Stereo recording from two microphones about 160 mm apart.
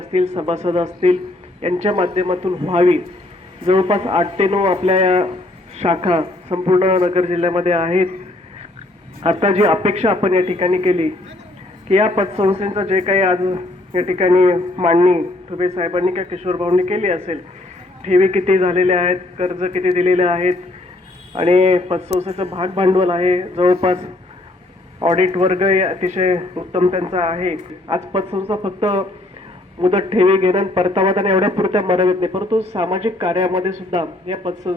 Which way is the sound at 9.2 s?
40° right (ahead or behind).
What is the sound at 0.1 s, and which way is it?
A man's voice, 40° right (ahead or behind).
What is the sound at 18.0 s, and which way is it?
A man's voice, 45° right (ahead or behind).